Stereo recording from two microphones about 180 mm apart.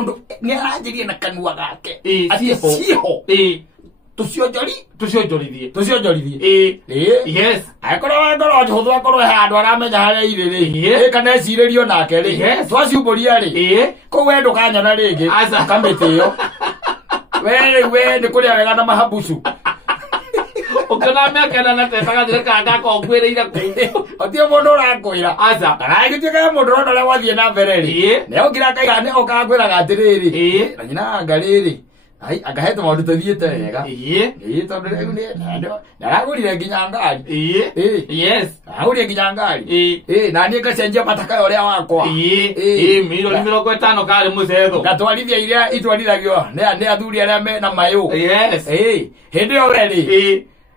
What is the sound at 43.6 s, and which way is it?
Speech, 20° left (ahead or behind).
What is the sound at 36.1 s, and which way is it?
A man's voice, 10° right (ahead or behind).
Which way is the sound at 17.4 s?
15° right (ahead or behind).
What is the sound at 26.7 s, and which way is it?
A man's voice, 10° right (ahead or behind).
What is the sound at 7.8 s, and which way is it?
Speech, 10° right (ahead or behind).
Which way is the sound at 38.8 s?
10° right (ahead or behind).